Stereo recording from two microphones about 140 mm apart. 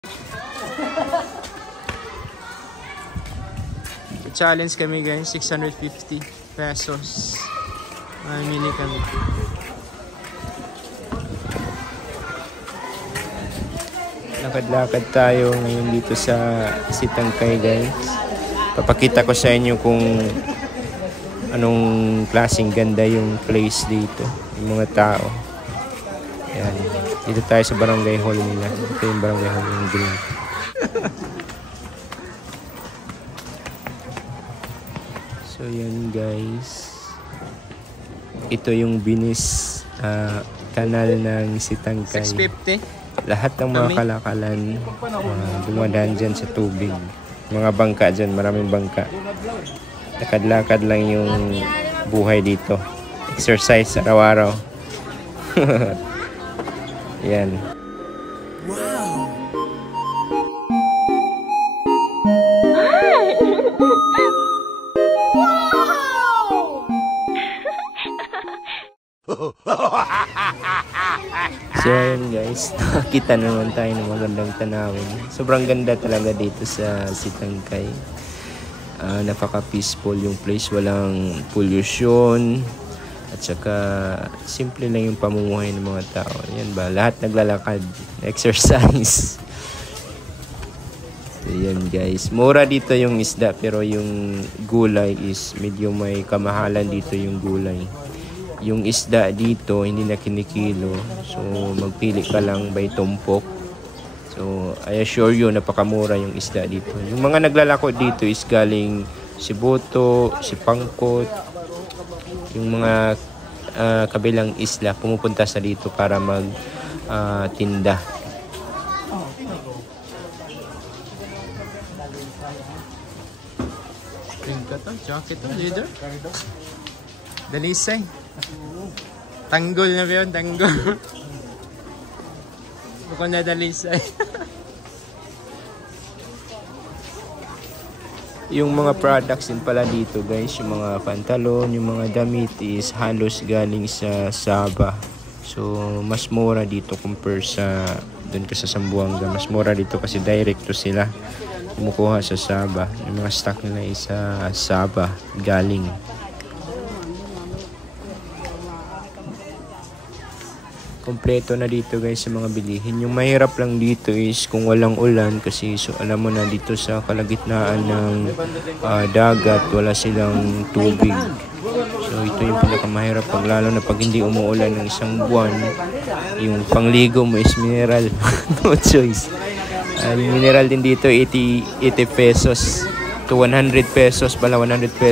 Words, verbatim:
Challenge kami guys, six hundred fifty pesos. Mamili kami. Lakad-lakad tayo ngayon dito sa Sitangkay guys. Papakita ko sa inyo kung anong klaseng ganda yung place dito, yung mga tao. Ayan. Dito tayo sa barangay hall nila. Ito yung barangay hall ng green. So yan guys, ito yung Binis uh, kanal ng Sitangkay. six fifty. Lahat ng mga kalakalan uh, dumadaan dyan sa tubig. Mga bangka dyan, maraming bangka. Lakad-lakad lang yung buhay dito. Exercise araw-araw. Yan. Wow. So ayun guys, nakakita naman tayo ng magandang tanawin. Sobrang ganda talaga dito sa Sitangkay. Uh, napaka-peaceful yung place, walang pollution. At saka simple lang yung pamumuhay ng mga tao. Yan ba, lahat naglalakad, exercise. So yan guys, mura dito yung isda pero yung gulay is medyo may kamahalan dito yung gulay. Yung isda dito hindi na kinikilo, so magpili ka lang by tumpok. So I assure you napakamura yung isda dito. Yung mga naglalako dito is galing Sibuto, Sipangkot, yung mga uh, kabilang isla pumupunta sa dito para mag uh, tinda. Jacket to, leader. Dalisay. Tanggol na ba yun? Tanggol. Mukhang nadalisay. Yung mga products din pala dito guys, yung mga pantalon, yung mga damit is halos galing sa Sabah. So mas mura dito compare sa doon ka sa Zamboanga. Mas mura dito kasi direct to sila kumukuha sa Sabah. Yung mga stock nila is sa Sabah galing. Kompleto na dito guys sa mga bilihin. Yung mahirap lang dito is kung walang ulan kasi so alam mo na dito sa kalagitnaan ng uh, dagat wala silang tubig. So ito yung pinakamahirap pag lalo na pag hindi umuulan ng isang buwan. Yung pangligo mo is mineral. No choice. Uh, yung mineral din dito eighty, eighty pesos to one hundred pesos pala, one hundred pesos.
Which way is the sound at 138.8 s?
Centre (ahead or behind).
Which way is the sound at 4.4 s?
30° left (ahead or behind).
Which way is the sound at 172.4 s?
Centre (ahead or behind).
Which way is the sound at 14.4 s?
Centre (ahead or behind).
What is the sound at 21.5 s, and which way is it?
Speech, centre (ahead or behind).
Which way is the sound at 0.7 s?
5° left (ahead or behind).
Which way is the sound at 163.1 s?
Centre (ahead or behind).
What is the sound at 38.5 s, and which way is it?
Speech, centre (ahead or behind).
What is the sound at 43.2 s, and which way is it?
Speech, centre (ahead or behind).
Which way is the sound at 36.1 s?
Centre (ahead or behind).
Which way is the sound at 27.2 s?
Centre (ahead or behind).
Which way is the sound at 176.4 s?
Centre (ahead or behind).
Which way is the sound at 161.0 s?
Centre (ahead or behind).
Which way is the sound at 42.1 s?
35° left (ahead or behind).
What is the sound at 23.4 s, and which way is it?
Speech, centre (ahead or behind).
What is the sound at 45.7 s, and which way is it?
Speech, centre (ahead or behind).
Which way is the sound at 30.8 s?
15° left (ahead or behind).